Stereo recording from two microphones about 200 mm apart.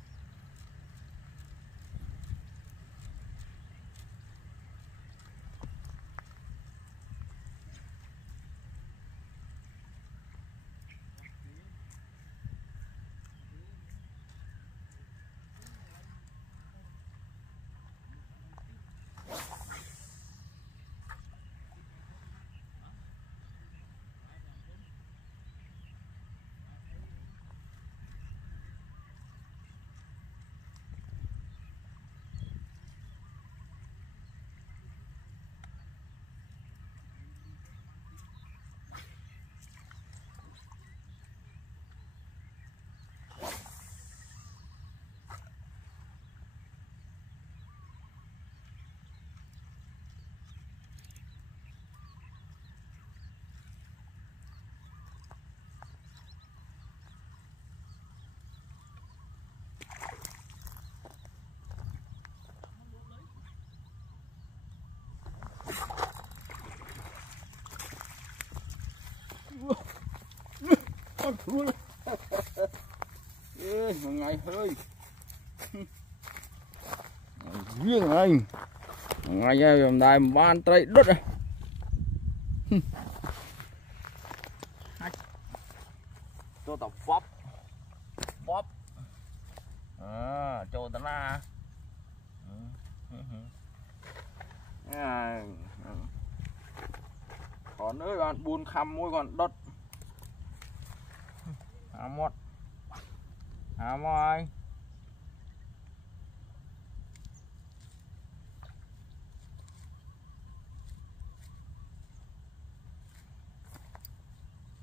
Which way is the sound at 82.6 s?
30° left (ahead or behind).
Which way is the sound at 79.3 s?
60° left (ahead or behind).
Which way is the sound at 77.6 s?
25° right (ahead or behind).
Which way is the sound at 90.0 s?
5° left (ahead or behind).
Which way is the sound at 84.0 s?
25° left (ahead or behind).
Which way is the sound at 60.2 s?
15° right (ahead or behind).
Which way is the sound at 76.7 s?
25° right (ahead or behind).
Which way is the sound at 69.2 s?
25° right (ahead or behind).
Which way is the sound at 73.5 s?
35° right (ahead or behind).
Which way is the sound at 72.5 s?
30° right (ahead or behind).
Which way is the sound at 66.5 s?
10° left (ahead or behind).